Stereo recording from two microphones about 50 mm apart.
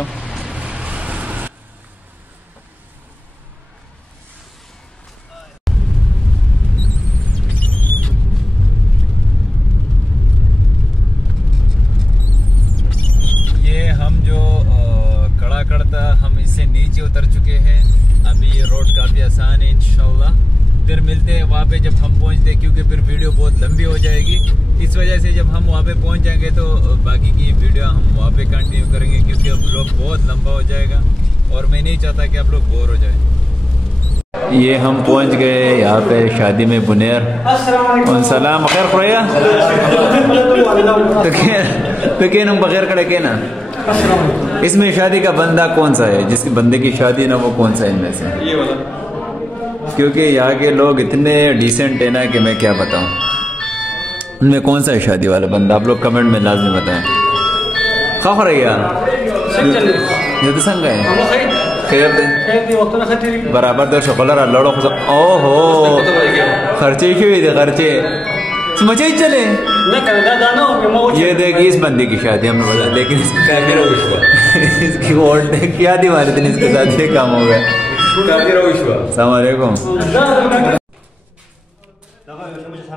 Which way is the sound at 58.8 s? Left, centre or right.
Centre.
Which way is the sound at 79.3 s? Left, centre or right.
Right.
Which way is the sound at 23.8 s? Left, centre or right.
Centre.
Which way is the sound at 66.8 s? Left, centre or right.
Right.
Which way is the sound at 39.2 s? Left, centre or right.
Centre.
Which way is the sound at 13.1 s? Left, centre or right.
Left.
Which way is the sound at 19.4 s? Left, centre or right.
Centre.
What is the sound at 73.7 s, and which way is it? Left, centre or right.
A man's voice, right.